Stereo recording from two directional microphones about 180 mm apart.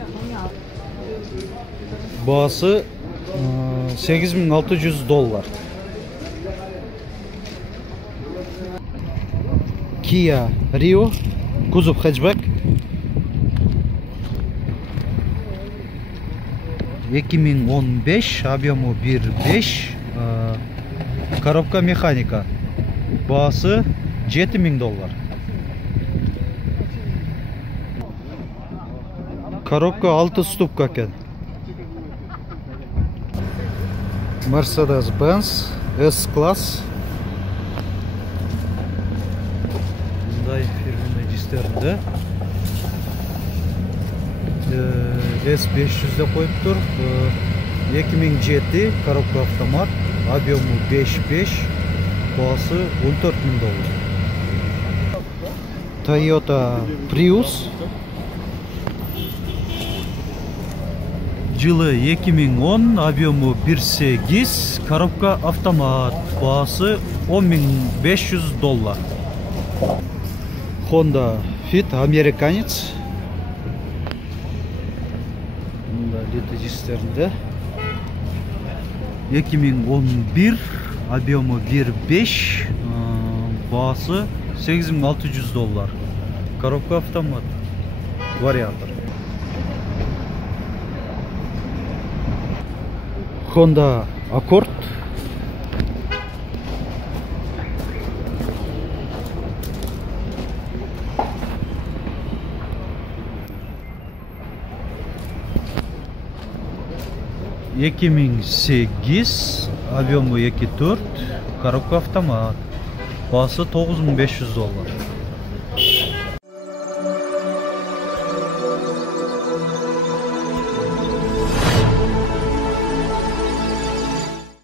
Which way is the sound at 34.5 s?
5° right (ahead or behind).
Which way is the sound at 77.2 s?
5° left (ahead or behind).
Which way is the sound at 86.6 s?
5° left (ahead or behind).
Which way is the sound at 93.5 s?
10° right (ahead or behind).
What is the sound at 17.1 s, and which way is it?
Speech, 5° left (ahead or behind).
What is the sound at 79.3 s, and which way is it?
Speech, 10° left (ahead or behind).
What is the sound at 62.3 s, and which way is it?
Speech, 5° left (ahead or behind).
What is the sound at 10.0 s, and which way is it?
Speech, centre (ahead or behind).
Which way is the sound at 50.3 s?
15° left (ahead or behind).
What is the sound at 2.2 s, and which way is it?
Speech, centre (ahead or behind).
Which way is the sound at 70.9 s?
Centre (ahead or behind).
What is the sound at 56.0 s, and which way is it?
Speech, 5° right (ahead or behind).